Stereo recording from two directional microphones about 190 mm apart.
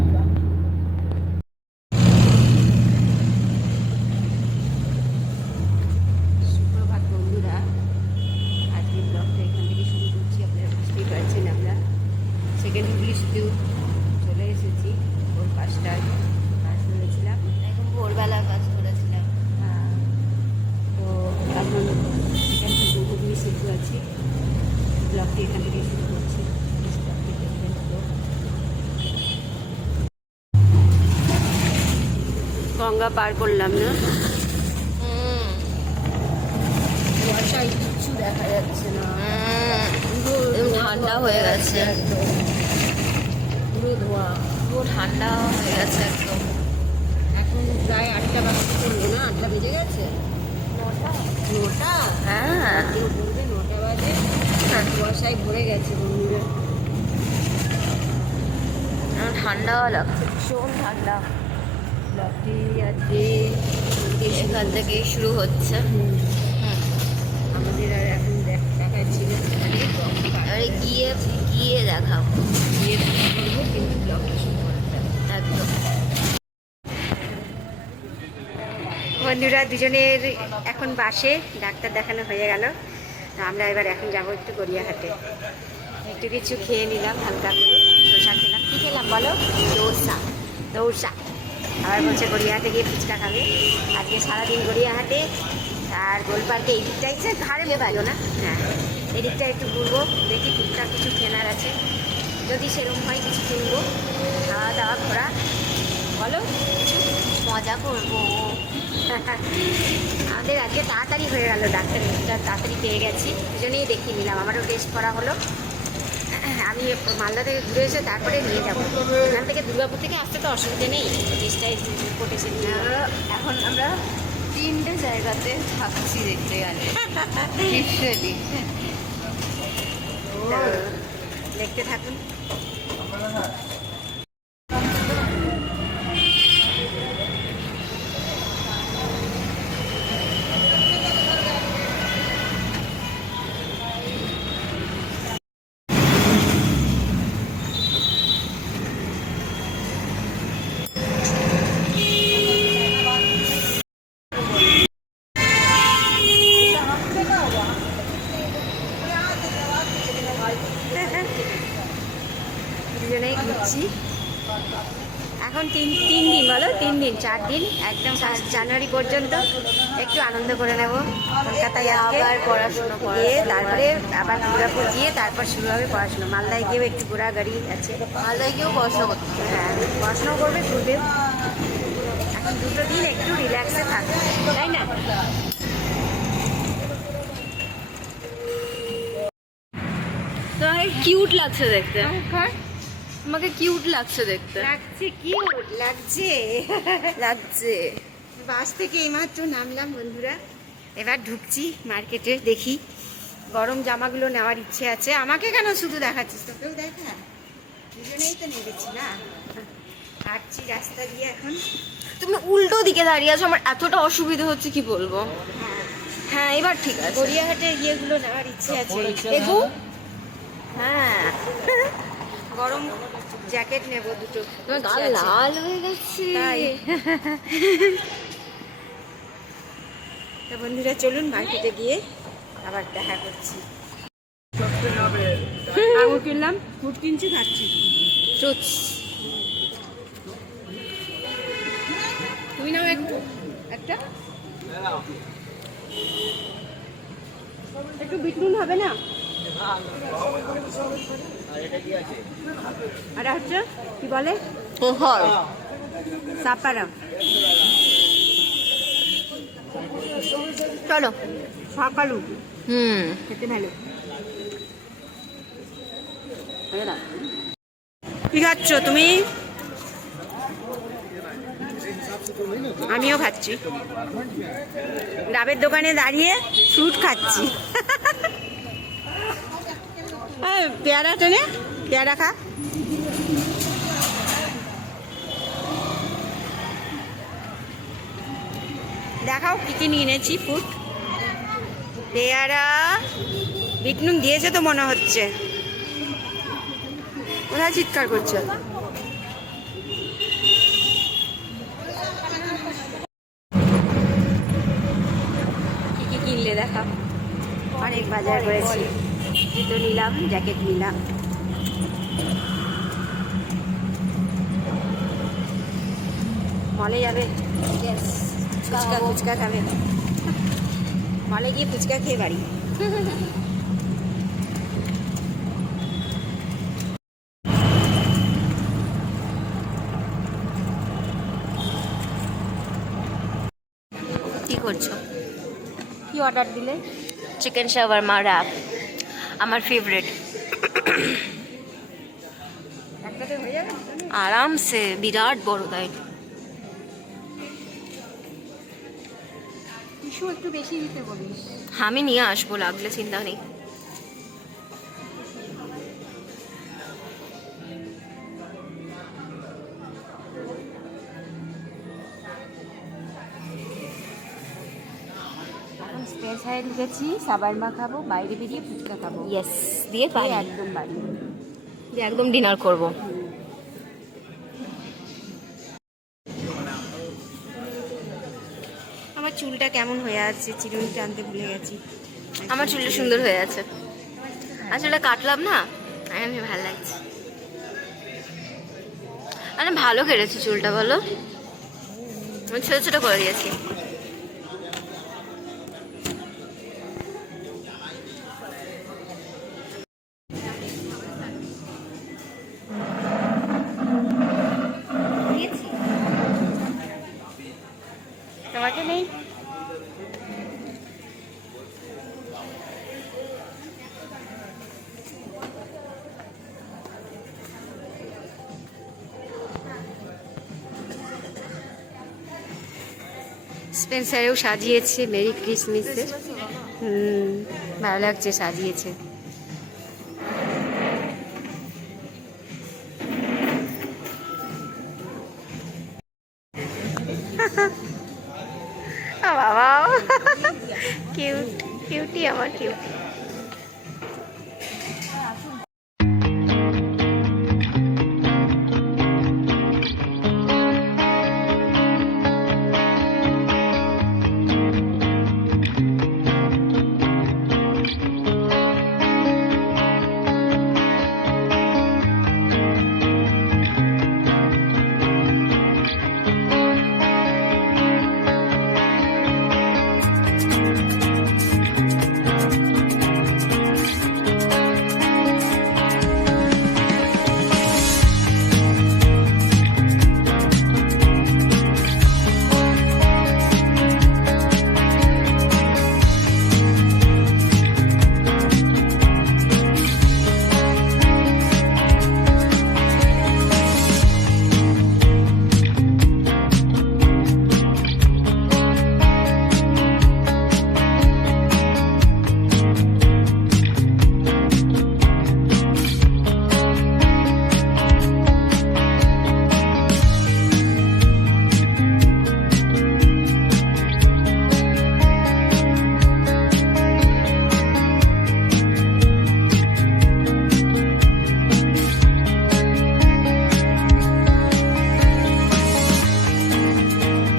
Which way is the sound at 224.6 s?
15° left (ahead or behind).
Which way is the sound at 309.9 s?
15° right (ahead or behind).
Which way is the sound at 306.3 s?
25° right (ahead or behind).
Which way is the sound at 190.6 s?
30° right (ahead or behind).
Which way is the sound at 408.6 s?
5° right (ahead or behind).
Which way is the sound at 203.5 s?
10° left (ahead or behind).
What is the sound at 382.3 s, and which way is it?
A woman's voice, centre (ahead or behind).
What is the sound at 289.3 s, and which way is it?
Speech, 5° right (ahead or behind).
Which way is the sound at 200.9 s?
Centre (ahead or behind).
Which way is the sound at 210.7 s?
15° left (ahead or behind).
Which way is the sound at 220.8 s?
15° left (ahead or behind).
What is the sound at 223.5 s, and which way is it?
Speech, 15° right (ahead or behind).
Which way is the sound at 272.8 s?
Centre (ahead or behind).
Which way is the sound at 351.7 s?
5° right (ahead or behind).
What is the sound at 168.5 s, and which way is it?
Speech, 20° right (ahead or behind).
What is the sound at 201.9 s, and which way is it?
A woman's voice, 10° left (ahead or behind).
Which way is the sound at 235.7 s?
10° right (ahead or behind).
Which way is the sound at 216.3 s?
5° left (ahead or behind).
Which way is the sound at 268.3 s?
Centre (ahead or behind).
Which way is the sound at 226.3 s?
15° right (ahead or behind).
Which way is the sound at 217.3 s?
30° right (ahead or behind).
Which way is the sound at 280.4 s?
25° right (ahead or behind).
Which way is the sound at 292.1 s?
5° right (ahead or behind).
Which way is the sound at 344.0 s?
10° right (ahead or behind).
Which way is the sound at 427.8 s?
10° left (ahead or behind).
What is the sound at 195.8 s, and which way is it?
A woman's voice, 15° left (ahead or behind).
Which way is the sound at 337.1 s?
10° right (ahead or behind).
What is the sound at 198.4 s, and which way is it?
A woman's voice, 20° left (ahead or behind).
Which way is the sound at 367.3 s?
25° right (ahead or behind).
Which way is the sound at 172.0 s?
15° left (ahead or behind).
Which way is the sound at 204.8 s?
5° left (ahead or behind).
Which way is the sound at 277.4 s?
5° left (ahead or behind).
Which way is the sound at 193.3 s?
20° right (ahead or behind).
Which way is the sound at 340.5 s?
10° right (ahead or behind).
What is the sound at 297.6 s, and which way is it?
Speech, 10° right (ahead or behind).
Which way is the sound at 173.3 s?
20° right (ahead or behind).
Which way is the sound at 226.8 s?
5° right (ahead or behind).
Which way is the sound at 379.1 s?
35° right (ahead or behind).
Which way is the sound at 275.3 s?
5° right (ahead or behind).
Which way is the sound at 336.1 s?
20° right (ahead or behind).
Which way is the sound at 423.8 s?
5° left (ahead or behind).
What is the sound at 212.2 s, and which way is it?
A woman's voice, 10° right (ahead or behind).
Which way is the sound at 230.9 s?
25° right (ahead or behind).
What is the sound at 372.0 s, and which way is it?
Speech, 40° right (ahead or behind).